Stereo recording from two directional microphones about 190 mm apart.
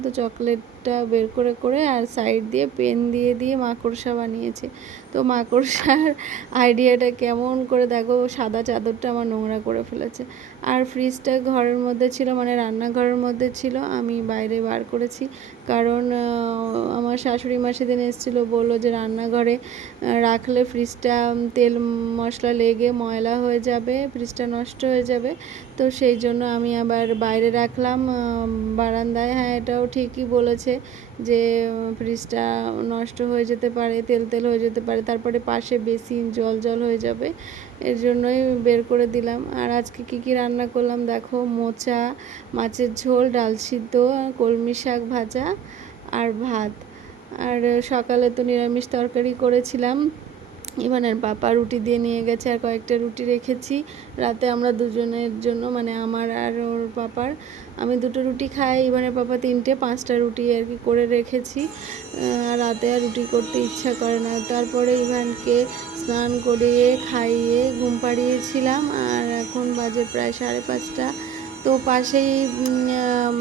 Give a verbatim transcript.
তো চকলেটটা বের করে করে আর সাইড দিয়ে পেন দিয়ে দিয়ে মাকড়সা বানিয়েছে। তো মাকড়সার আইডিয়াটা কেমন করে দেখো, সাদা চাদরটা আমার নোংরা করে ফেলেছে। আর ফ্রিজটা ঘরের মধ্যে ছিল, মানে রান্নাঘরের মধ্যে ছিল, আমি বাইরে বার করেছি। কারণ আমার শাশুড়ি মা সেদিন এসেছিলো, বললো যে রান্নাঘরে রাখলে ফ্রিজটা তেল মশলা লেগে ময়লা হয়ে যাবে, ফ্রিজটা নষ্ট হয়ে যাবে। তো সেই জন্য আমি আবার বাইরে রাখলাম বারান্দায়। হ্যাঁ, এটাও ঠিকই বলেছে যে ফ্রিজটা নষ্ট হয়ে যেতে পারে, তেল তেল হয়ে যেতে পারে, তারপরে পাশে বেসিন জল জল হয়ে যাবে, এর জন্যই বের করে দিলাম। আর আজকে কি কি রান্না করলাম দেখো, মোচা, মাছের ঝোল, ডাল সিদ্ধ, কলমি শাক ভাজা আর ভাত। আর সকালে তো নিরামিষ তরকারি করেছিলাম, ইভানের পাপা রুটি দিয়ে নিয়ে গেছে, আর কয়েকটা রুটি রেখেছি রাতে আমরা দুজনের জন্য, মানে আমার আর ওর পাপার। আমি দুটো রুটি খাই, ইভানের পাপা তিনটে, পাঁচটা রুটি আর কি করে রেখেছি। রাতে আর রুটি করতে ইচ্ছা করে না। তারপরে ইভানকে স্নান করিয়ে খাইয়ে ঘুম পাড়িয়েছিলাম। আর এখন বাজে প্রায় সাড়ে পাঁচটা। তো পাশেই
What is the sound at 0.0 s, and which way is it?
A woman's voice, 35° right (ahead or behind).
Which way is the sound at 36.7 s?
35° right (ahead or behind).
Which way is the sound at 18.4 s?
35° right (ahead or behind).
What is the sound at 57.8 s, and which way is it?
A woman's voice, 35° right (ahead or behind).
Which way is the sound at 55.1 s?
35° right (ahead or behind).